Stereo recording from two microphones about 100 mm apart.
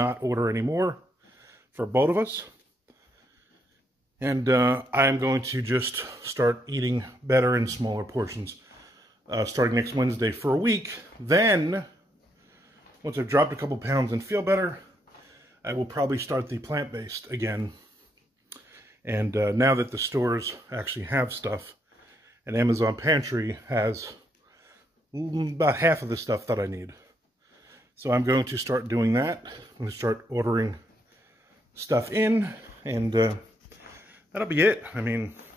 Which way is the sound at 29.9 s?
30° right (ahead or behind).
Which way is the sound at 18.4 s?
25° right (ahead or behind).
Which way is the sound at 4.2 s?
30° right (ahead or behind).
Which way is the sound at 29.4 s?
45° right (ahead or behind).